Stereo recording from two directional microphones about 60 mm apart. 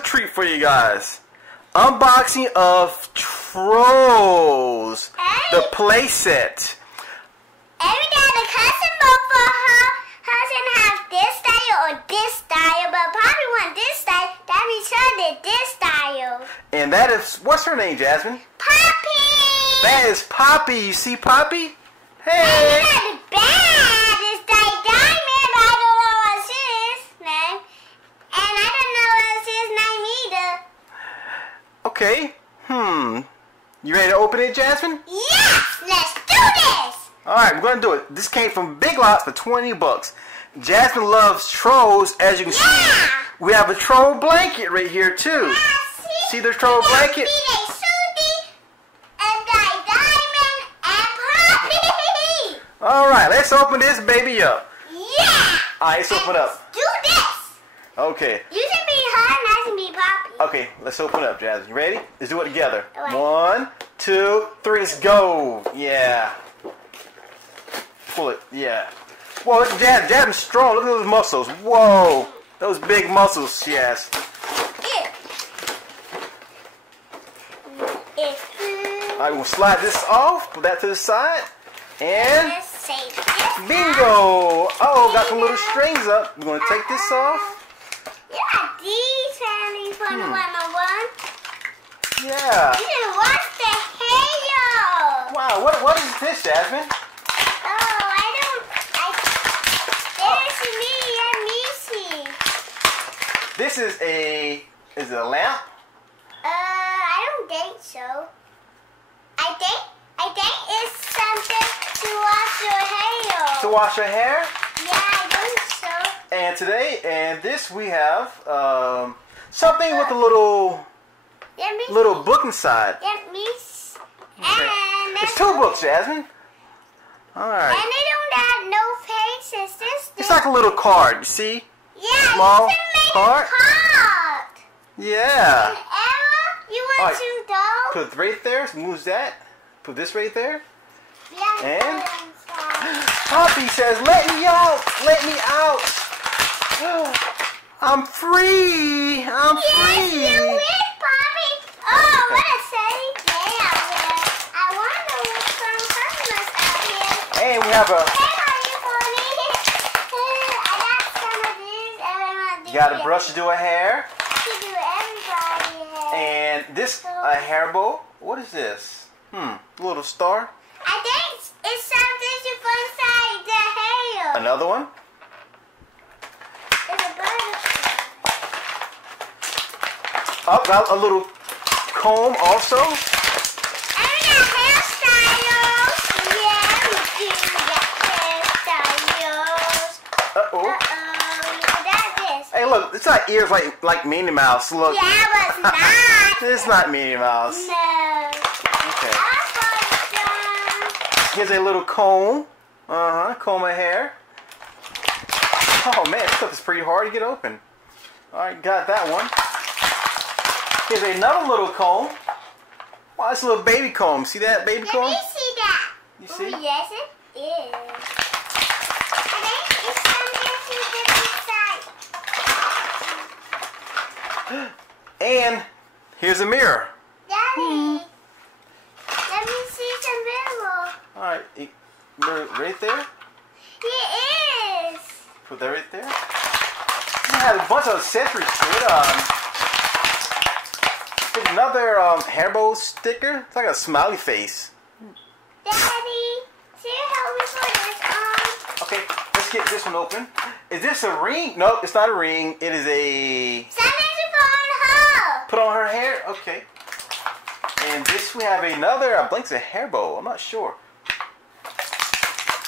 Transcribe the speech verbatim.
treat for you guys. Unboxing of Trolls, hey. the playset. And we got a custom book for her. Her gonna have this style or this style, but probably want this style. That means her did this style. And that is, what's her name, Jasmine? Poppy. That is Poppy. You see Poppy? Hey. And you got the bag. It's like diamond. I don't know what's his name. And I don't know what's his name either. Okay. Hmm. You ready to open it, Jasmine? Yes. Let's do this. All right, we're gonna do it. This came from Big Lots for twenty bucks. Jasmine loves Trolls, as you can yeah. see. We have a troll blanket right here too. Yeah, see? see the troll blanket? All right, let's open this baby up. Yeah. All right, let's open up. Do this. Okay. You can be her and I can be Poppy. Okay, let's open up, Jasmine. You ready? Let's do it together. Right. One, two, three. Let's go. Yeah. Pull it. Yeah. Whoa, look at Jasmine. Jasmine's strong. Look at those muscles. Whoa. Those big muscles she has. Yeah. All right, we'll slide this off. Put that to the side. And bingo! Uh-oh, got some little strings up. We're going to take this off. Yeah, these handy for the one oh one. Yeah. You can watch the hair. Wow, what what is this, Jasmine? Oh, I don't... I, there's oh. me and Missy. This is a... Is it a lamp? Uh, I don't think so. I think... I think it's something to wash your hair. To wash your hair? Yeah, I think so. And today, and this we have um, something with a little yeah, little book inside. Yeah, me. Okay. And it's two books, Jasmine. All right. And they don't have no faces. This, this. It's like a little card, you see? Yeah, small you can make card. a card. Yeah. And Emma, you want right. to go? Put it right there. Moves that. Put this right there. Yeah, and Poppy says, let me out. Let me out. I'm free. I'm yes, free. Yes, you win, Poppy. Oh, okay. What a silly day out here. I wonder what's from Christmas out here. And we have a... Hey, honey, honey. I got some of these. Everyone you got a brush to do a hair. I can do everybody's hair. And this, a hair bow. What is this? Hmm, little star. I think it's something to put inside the hair. Another one? It's a bird. Oh, got a little comb also. And we got hairstyles. Yeah, we do got hairstyles. Uh-oh. Uh-oh. What is this? Hey, look, it's like ears like, like Minnie Mouse. Look. Yeah, but it's not. It's not Minnie Mouse. No. Okay. Here's a little comb. Uh-huh. Comb of hair. Oh man, this stuff is pretty hard to get open. Alright, got that one. Here's another little comb. Wow, it's a little baby comb. See that baby comb? Let me see that. You see? Oh, yes, it is. I think it's something to get inside. And here's a mirror. Daddy. Alright, right there? It is! Put that right there. You have a bunch of accessories to it. Um, there's another um, hair bow sticker. It's like a smiley face. Daddy, see how we put this on? Okay, let's get this one open. Is this a ring? No, it's not a ring. It is a... Something to put on her. Put on her hair? Okay. And this we have another, I think it's a hair bow. I'm not sure.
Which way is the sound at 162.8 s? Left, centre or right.
Left.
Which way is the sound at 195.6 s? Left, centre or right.
Left.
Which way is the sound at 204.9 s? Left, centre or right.
Centre.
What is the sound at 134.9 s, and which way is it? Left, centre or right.
A woman's voice, left.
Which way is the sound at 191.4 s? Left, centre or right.
Centre.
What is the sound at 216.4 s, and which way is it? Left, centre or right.
A child's voice, centre.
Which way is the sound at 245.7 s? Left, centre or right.
Centre.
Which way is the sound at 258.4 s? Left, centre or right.
Left.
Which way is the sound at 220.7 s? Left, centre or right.
Centre.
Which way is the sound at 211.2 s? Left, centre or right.
Left.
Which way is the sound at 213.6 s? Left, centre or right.
Left.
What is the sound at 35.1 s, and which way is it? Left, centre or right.
Baby laughter, centre.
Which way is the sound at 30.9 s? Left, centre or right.
Left.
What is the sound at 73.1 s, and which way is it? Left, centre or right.
Speech, left.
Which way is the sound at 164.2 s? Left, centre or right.
Centre.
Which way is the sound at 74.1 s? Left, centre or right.
Centre.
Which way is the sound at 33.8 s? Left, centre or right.
Left.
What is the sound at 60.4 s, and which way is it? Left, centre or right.
Speech, left.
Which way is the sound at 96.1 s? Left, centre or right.
Left.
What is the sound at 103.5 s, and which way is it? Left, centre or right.
Speech, left.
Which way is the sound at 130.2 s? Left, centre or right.
Left.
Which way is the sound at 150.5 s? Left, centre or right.
Centre.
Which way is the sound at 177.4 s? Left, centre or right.
Centre.